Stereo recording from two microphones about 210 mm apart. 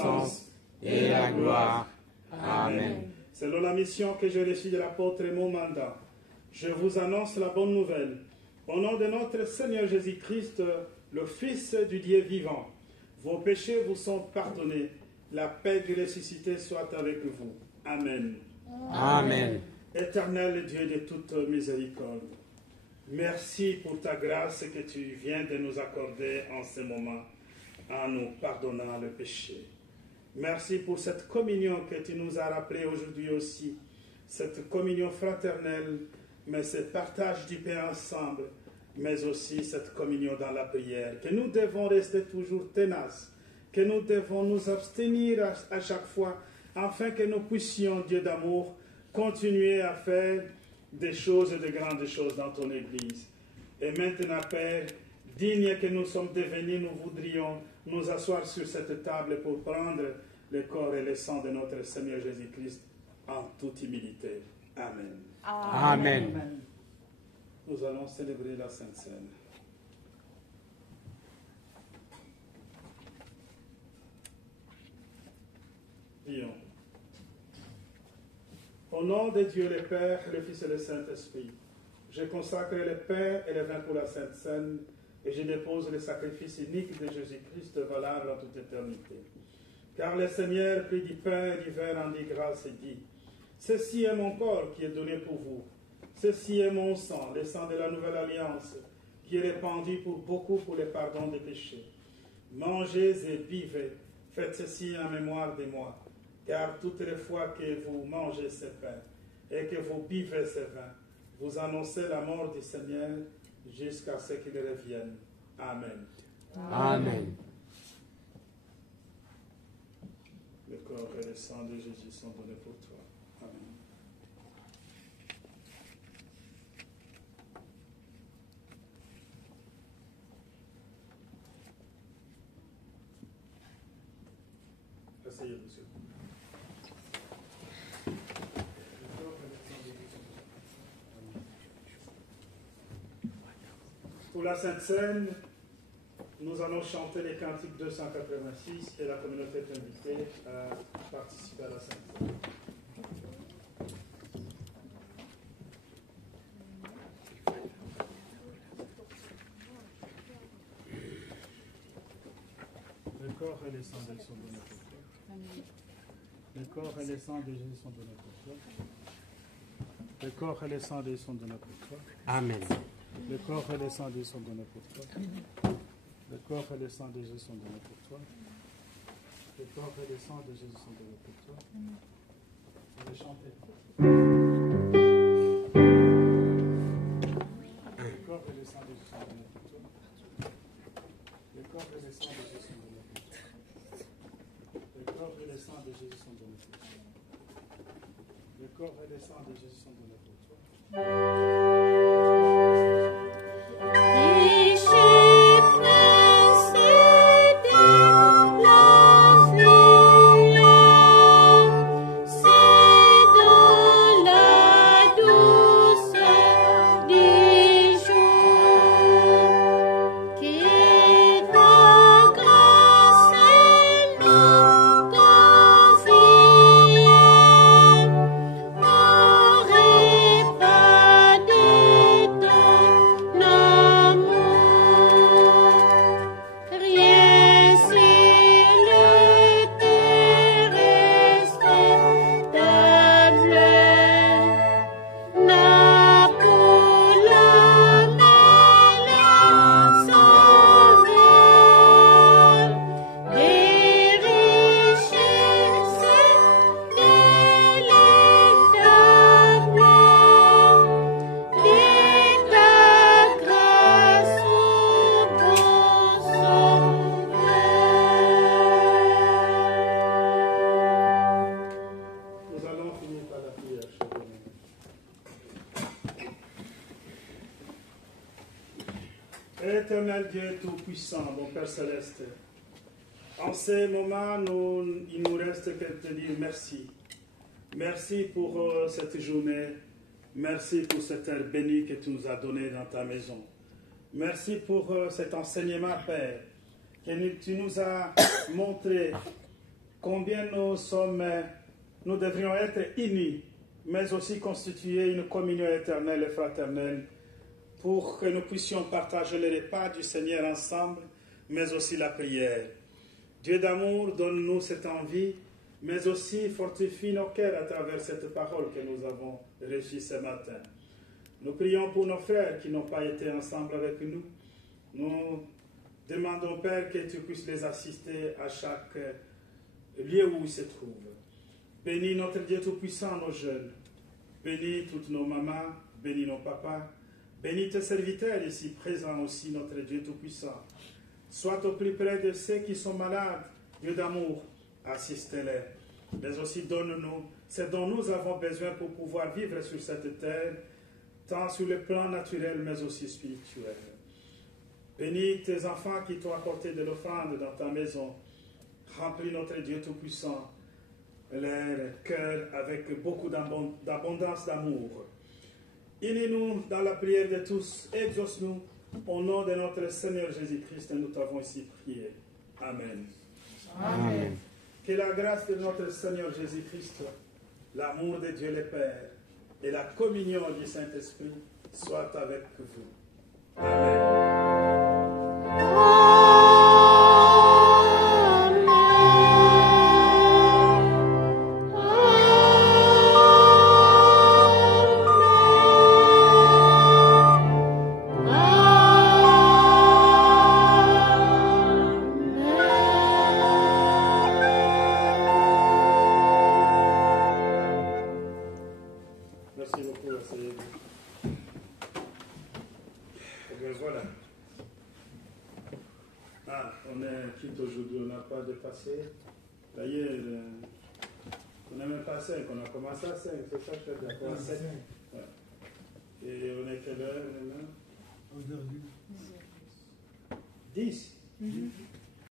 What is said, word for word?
et la gloire. Amen. Selon la mission que j'ai reçue de l'apôtre et mon mandat, je vous annonce la bonne nouvelle. Au nom de notre Seigneur Jésus-Christ, le Fils du Dieu vivant, vos péchés vous sont pardonnés. La paix du ressuscité soit avec vous. Amen. Amen. Éternel Dieu de toute miséricorde, merci pour ta grâce que tu viens de nous accorder en ce moment, en nous pardonnant le péché. Merci pour cette communion que tu nous as rappelée aujourd'hui aussi, cette communion fraternelle, mais ce partage du pain ensemble, mais aussi cette communion dans la prière, que nous devons rester toujours tenaces, que nous devons nous abstenir à, à chaque fois, afin que nous puissions, Dieu d'amour, continuer à faire des choses et de grandes choses dans ton Église. Et maintenant, Père, digne que nous sommes devenus, nous voudrions nous asseoir sur cette table pour prendre le corps et le sang de notre Seigneur Jésus-Christ en toute humilité. Amen. Amen. Amen. Nous allons célébrer la Sainte Seine. Prions. Au nom de Dieu le Père, le Fils et le Saint-Esprit, je consacre le pain et le vin pour la Sainte Seine et je dépose le sacrifice unique de Jésus-Christ valable en toute éternité. Car le Seigneur prit du pain et du vin, rendit grâce et dit, « Ceci est mon corps qui est donné pour vous. Ceci est mon sang, le sang de la nouvelle alliance, qui est répandu pour beaucoup pour le pardon des péchés. Mangez et buvez, faites ceci en mémoire de moi. Car toutes les fois que vous mangez ce pain et que vous buvez ce vin, vous annoncez la mort du Seigneur jusqu'à ce qu'il revienne. Amen. Amen. Le corps et le sang de Jésus sont donnés pour toi. Amen. Asseyez-vous, monsieur. Pour la Sainte Seine, nous allons chanter les cantiques deux cent quatre-vingt-six et la communauté est invitée à participer à la Sainte Seine. Le corps et le sang de Jésus sont donnés pour toi. Le corps et le sang de Jésus sont donnés pour toi. Le corps et le sang de Jésus sont donnés pour toi. Amen. Le corps et le sang de Jésus sont donnés pour toi. Le corps et le sang de Jésus sont donnés pour toi. Le corps et le sang de Jésus sont donnés pour toi. On va chanter. Le corps et le sang de Jésus sont donnés pour toi. Le corps et le sang de Jésus sont donnés pour toi. Le corps et le sang de Jésus sont donnés pour toi. Le corps et le sang de Jésus sont donnés pour toi. Éternel Dieu Tout-Puissant, mon Père Céleste, en ces moments, nous, il nous reste que te dire merci. Merci pour euh, cette journée. Merci pour cette heure bénie que tu nous as donnée dans ta maison. Merci pour euh, cet enseignement, Père, que tu nous as montré combien nous sommes, nous devrions être unis, mais aussi constituer une communion éternelle et fraternelle, pour que nous puissions partager les repas du Seigneur ensemble, mais aussi la prière. Dieu d'amour, donne-nous cette envie, mais aussi fortifie nos cœurs à travers cette parole que nous avons reçue ce matin. Nous prions pour nos frères qui n'ont pas été ensemble avec nous. Nous demandons, Père, que tu puisses les assister à chaque lieu où ils se trouvent. Bénis notre Dieu Tout-Puissant, nos jeunes. Bénis toutes nos mamans, bénis nos papas. Bénis tes serviteurs ici présents aussi, notre Dieu Tout-Puissant. Sois au plus près de ceux qui sont malades, Dieu d'amour, assiste-les. Mais aussi donne-nous ce dont nous avons besoin pour pouvoir vivre sur cette terre, tant sur le plan naturel, mais aussi spirituel. Bénis tes enfants qui t'ont apporté de l'offrande dans ta maison. Remplis notre Dieu Tout-Puissant, leur cœur avec beaucoup d'abondance d'amour. Unis-nous dans la prière de tous, exauce-nous, au nom de notre Seigneur Jésus-Christ, nous t'avons ici prié. Amen. Amen. Que la grâce de notre Seigneur Jésus-Christ, l'amour de Dieu le Père et la communion du Saint-Esprit soient avec vous. Amen. D'ailleurs, on n'est même pas cinq, on a commencé à cinq, c'est ça que je d'accord à sept. Ouais. Et on est quelle heure maintenant? onze heures dix. dix?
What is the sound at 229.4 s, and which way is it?
Music, 40° left (ahead or behind).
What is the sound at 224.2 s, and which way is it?
Music, 50° right (ahead or behind).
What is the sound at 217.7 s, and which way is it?
Music, 40° left (ahead or behind).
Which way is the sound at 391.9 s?
15° right (ahead or behind).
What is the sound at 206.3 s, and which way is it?
Music, 35° left (ahead or behind).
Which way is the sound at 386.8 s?
15° right (ahead or behind).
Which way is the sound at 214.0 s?
40° left (ahead or behind).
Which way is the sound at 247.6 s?
40° left (ahead or behind).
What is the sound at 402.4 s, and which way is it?
Music, 15° right (ahead or behind).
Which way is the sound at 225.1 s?
35° left (ahead or behind).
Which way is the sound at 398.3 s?
15° right (ahead or behind).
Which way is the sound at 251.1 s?
40° left (ahead or behind).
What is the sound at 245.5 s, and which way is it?
Music, 40° left (ahead or behind).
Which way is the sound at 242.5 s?
40° left (ahead or behind).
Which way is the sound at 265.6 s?
40° left (ahead or behind).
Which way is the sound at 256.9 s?
40° left (ahead or behind).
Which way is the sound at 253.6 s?
40° left (ahead or behind).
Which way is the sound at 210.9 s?
40° left (ahead or behind).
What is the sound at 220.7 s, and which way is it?
Music, 35° left (ahead or behind).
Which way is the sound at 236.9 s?
40° left (ahead or behind).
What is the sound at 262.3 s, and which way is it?
Music, 40° left (ahead or behind).